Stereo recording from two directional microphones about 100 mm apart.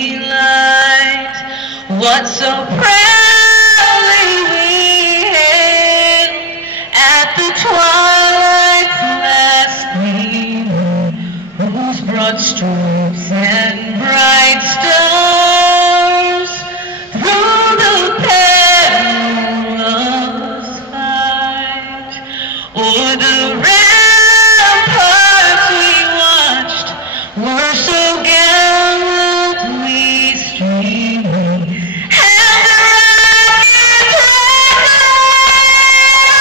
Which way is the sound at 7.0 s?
30° right (ahead or behind).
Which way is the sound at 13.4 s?
30° right (ahead or behind).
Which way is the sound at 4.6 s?
25° right (ahead or behind).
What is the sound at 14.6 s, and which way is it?
Music, 20° right (ahead or behind).